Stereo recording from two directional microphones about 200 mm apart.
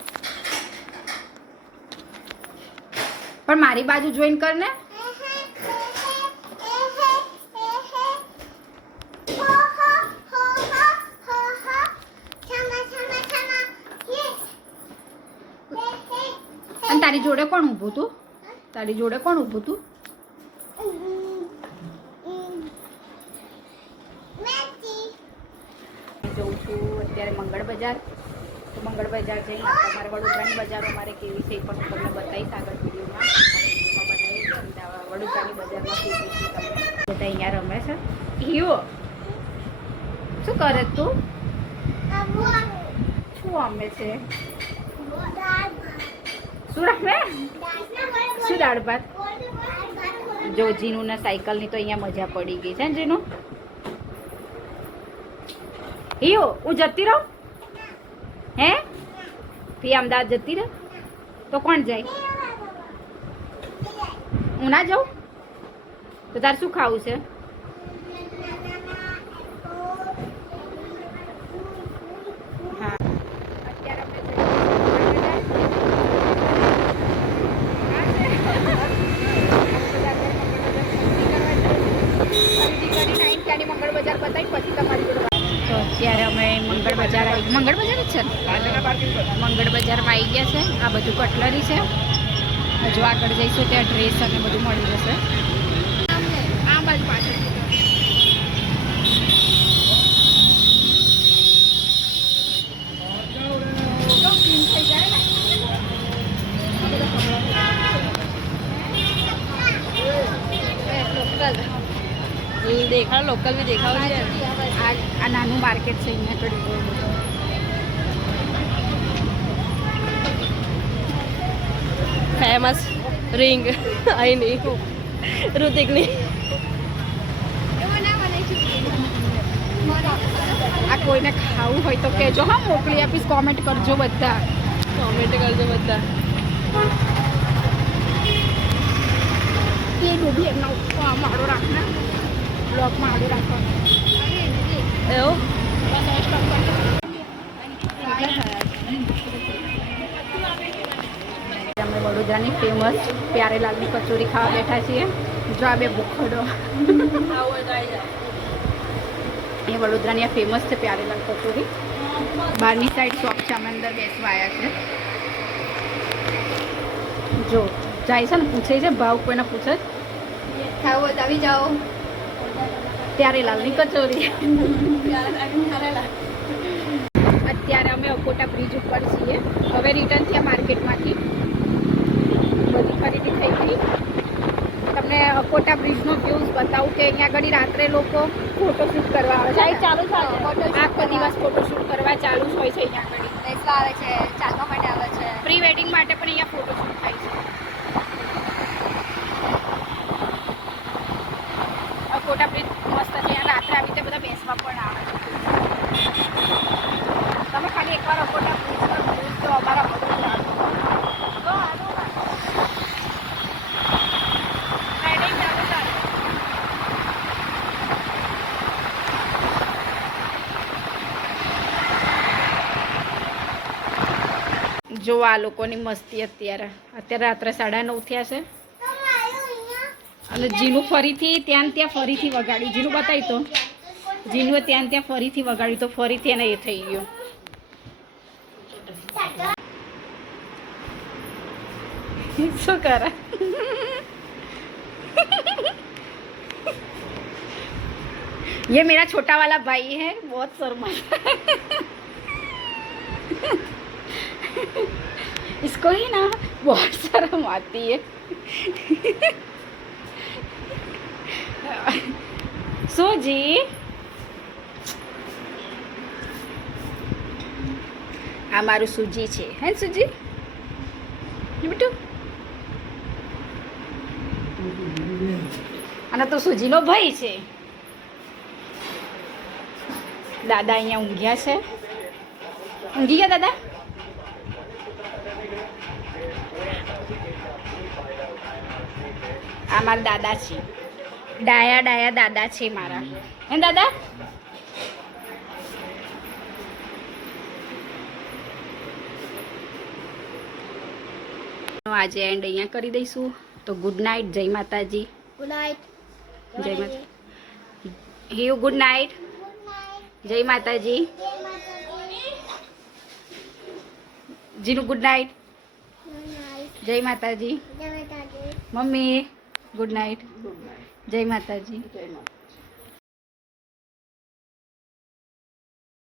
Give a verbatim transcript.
પણ મારી બાજુ જોઈન કર ને. અને તારી જોડે કોણ ઊભું તું? તારી જોડે કોણ ઊભું તું? જઉં છું અત્યારે મંગળ બજાર. તો મંગળ બજાર જઈને અમારે વડોદરાની બજાર અમારે કેવી છે એ પણ હું તમને બતાવીશ આગળ વિડીયોમાં. વિડીયોમાં બનાવી વડોદરાની બજારમાં કેવી છે તમને બધા અહીંયા રમે છે. હિયો શું કરે તું? શું રમે છે? શું રમે? શું દાળ ભાત? જો જીનું ને સાયકલની તો અહીંયા મજા પડી ગઈ છે ને જીનું. હિયો હું જતી રહું? હે ફી અમદાવાદ જતી રહે તો કોણ જાય? હું ના જાઉં તો તારે શું ખાવું છે? હા અત્યારે મંગળ બજાર બતાવી પછી તમારી જોડે. તો અત્યારે અમે મંગળ બજાર આવી મંગળ બજાર જ છે ને મંગળ બજારમાં આવી ગયા છે. આ બધું કટલરી છે. હજુ આગળ જઈશું ત્યાં ડ્રેસ અને બધું મળી જશે. આ બાજુ પાછળ થઈ જાય ને દેખાડો લોકલ બી દેખાવ છે. આ નાનું માર્કેટ છે અહીંયા આગળ. ફેમસ રિંગ અહીંની ઋતિકની. આ કોઈને ખાવું હોય તો કહેજો હા, મોકલી આપીશ. કોમેન્ટ કરજો બધા, કોમેન્ટ કરજો બધા. એ ડૂબી એમના ઉપર માળો રાખના બ્લોકમાં આડું રાખવાનું એવું. અમે વડોદરાની ફેમસ પ્યારેલાલની કચોરી ખાવા બેઠા છીએ. જો આ બે ભૂખડો એ વડોદરાની આ ફેમસ છે પ્યારેલાલ કચોરી. બહારની સાઈડ શોપ છે, અમે અંદર બેસવા આવ્યા છે. જો જાય છે ને પૂછે છે ભાવ, કોઈને પૂછે ખાવું હોય તો આવી જાઓ. પ્યારેલાલની કચોરી. અત્યારે અમે અકોટા બ્રિજ ઉપર છીએ. હવે રિટર્ન થયા માર્કેટમાંથી. બધી ખરીદી થઈ ગઈ. તમને અકોટા બ્રિજનો વ્યૂઝ બતાવું કે અહીંયા આગળ રાત્રે લોકો ફોટોશૂટ કરવા આવે છે. ચાલુ થાય આખો દિવસ ફોટોશૂટ કરવા ચાલુ જ હોય છે. અહીંયા આગળ બેસવા આવે છે, ચાલવા માટે આવે છે, પ્રી વેડિંગ માટે પણ અહીંયા ફોટોશૂટ થાય છે. અકોટા બ્રિજ મસ્ત છે. અહીંયા રાત્રે આવી રીતે બધા બેસવા પણ આવે છે. તમે ખાલી એકવાર અકોટા બ્રિજનો વ્યૂઝ તો અમારા બધું જો આ લોકોની મસ્તી. અત્યારે અત્યારે રાત્રે સાડા નવ થયા છે અને જીનું ફરીથી ત્યાં ત્યાં ફરીથી વગાડ્યું. જીનું બતાવી તો જીનું ત્યાં ત્યાં ફરીથી વગાડ્યું તો ફરીથી એને એ થઈ ગયું. શું કરે? ये मेरा छोटा वाला भाई है, बहुत शर्मा. इसको ही ना बहुत शर्म आती है. सोजी આ મારું સુજી છે. હે સુજી બેટું? અને તો સુજીનો ભાઈ છે. દાદા અહીંયા ઊંઘ્યા છે. ઊંઘી ગયા દાદા? આ મારા દાદા છે. ડાયા ડાયા દાદા છે મારા. હે દાદા? આજે એન્ડ અહીંયા કરી દઈશું. તો ગુડ નાઇટ. જય માતાજી. Good night. જય માતા. હિયુ ગુડ નાઇટ. જય માતાજી. જીનું ગુડ નાઇટ. જય માતાજી. Mummy good night. જય માતાજી.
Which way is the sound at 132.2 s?
Centre (ahead or behind).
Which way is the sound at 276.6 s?
15° left (ahead or behind).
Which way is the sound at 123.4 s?
5° right (ahead or behind).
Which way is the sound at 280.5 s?
5° right (ahead or behind).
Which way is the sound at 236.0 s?
5° right (ahead or behind).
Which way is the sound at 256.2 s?
15° left (ahead or behind).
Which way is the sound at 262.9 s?
Centre (ahead or behind).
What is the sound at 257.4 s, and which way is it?
A woman's voice, 10° left (ahead or behind).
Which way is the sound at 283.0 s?
10° right (ahead or behind).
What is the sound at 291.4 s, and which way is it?
A woman's voice, centre (ahead or behind).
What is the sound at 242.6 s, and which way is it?
A woman's voice, 5° right (ahead or behind).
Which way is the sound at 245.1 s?
15° left (ahead or behind).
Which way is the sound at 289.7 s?
Centre (ahead or behind).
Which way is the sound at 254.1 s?
Centre (ahead or behind).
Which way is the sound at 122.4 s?
5° right (ahead or behind).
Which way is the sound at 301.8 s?
Centre (ahead or behind).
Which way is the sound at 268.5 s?
5° left (ahead or behind).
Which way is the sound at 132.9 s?
20° left (ahead or behind).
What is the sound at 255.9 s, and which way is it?
A woman's voice, 5° left (ahead or behind).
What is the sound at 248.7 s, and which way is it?
A woman's voice, 10° left (ahead or behind).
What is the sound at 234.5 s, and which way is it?
A woman's voice, 15° right (ahead or behind).